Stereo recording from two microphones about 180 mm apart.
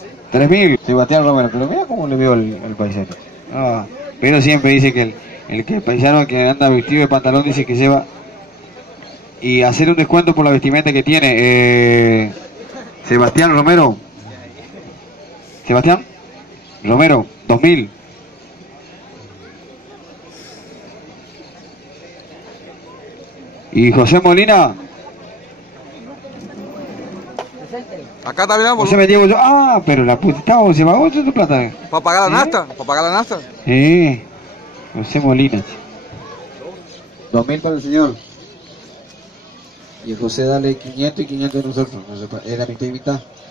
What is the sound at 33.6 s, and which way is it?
A man's voice, 50° left (ahead or behind).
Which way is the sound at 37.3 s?
45° left (ahead or behind).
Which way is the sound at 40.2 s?
55° right (ahead or behind).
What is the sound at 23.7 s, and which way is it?
A man's voice, 55° left (ahead or behind).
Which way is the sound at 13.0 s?
60° left (ahead or behind).